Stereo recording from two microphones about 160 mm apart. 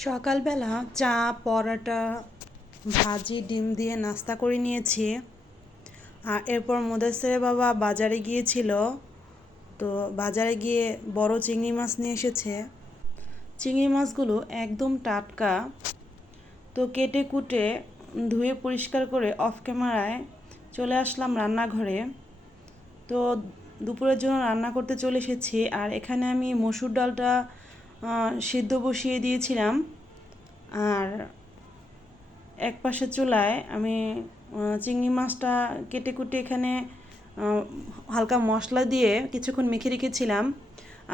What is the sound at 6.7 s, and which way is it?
Speech, centre (ahead or behind).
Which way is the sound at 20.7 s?
10° left (ahead or behind).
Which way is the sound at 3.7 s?
20° left (ahead or behind).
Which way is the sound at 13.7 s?
5° left (ahead or behind).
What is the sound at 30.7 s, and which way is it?
Speech, 15° left (ahead or behind).